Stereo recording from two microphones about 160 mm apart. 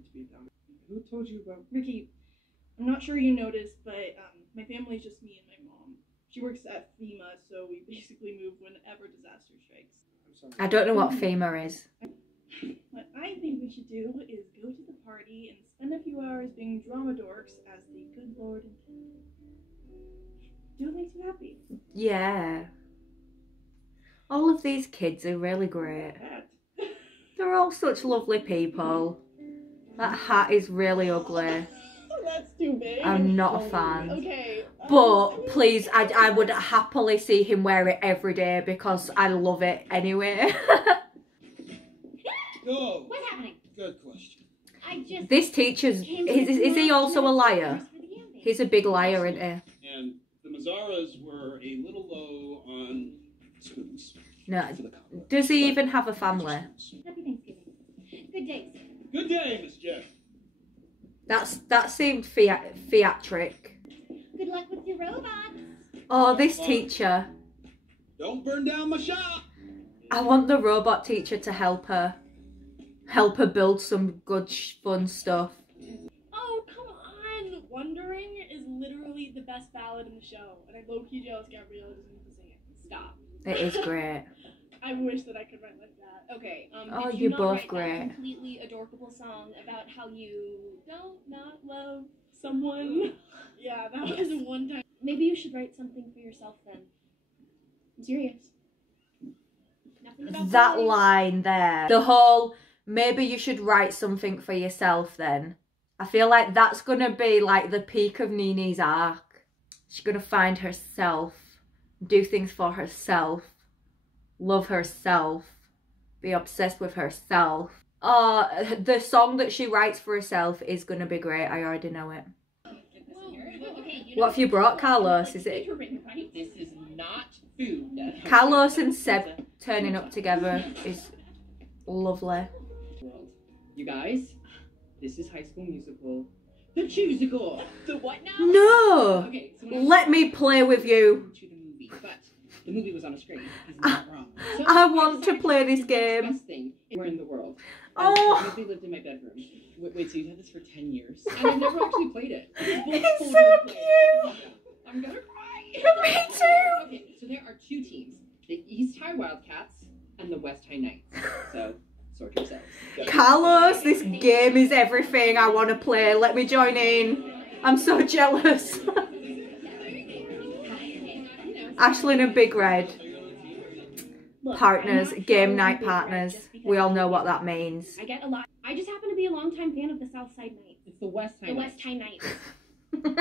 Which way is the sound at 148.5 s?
50° right (ahead or behind).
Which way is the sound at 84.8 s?
50° right (ahead or behind).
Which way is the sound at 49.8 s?
50° right (ahead or behind).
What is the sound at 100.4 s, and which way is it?
A woman's voice, 15° right (ahead or behind).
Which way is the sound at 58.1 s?
50° right (ahead or behind).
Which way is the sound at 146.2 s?
50° right (ahead or behind).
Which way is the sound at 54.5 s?
10° right (ahead or behind).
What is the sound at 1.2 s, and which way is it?
Speech, 50° right (ahead or behind).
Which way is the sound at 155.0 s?
50° right (ahead or behind).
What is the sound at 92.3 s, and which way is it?
A man's voice, 50° right (ahead or behind).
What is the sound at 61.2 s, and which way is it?
A woman's voice, 15° right (ahead or behind).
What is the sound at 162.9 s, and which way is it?
A woman's voice, 10° right (ahead or behind).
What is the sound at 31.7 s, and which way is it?
Cat, 50° right (ahead or behind).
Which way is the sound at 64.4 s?
50° right (ahead or behind).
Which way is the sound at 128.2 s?
15° right (ahead or behind).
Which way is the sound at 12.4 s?
50° right (ahead or behind).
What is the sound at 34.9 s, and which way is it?
A woman's voice, centre (ahead or behind).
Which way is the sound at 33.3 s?
10° right (ahead or behind).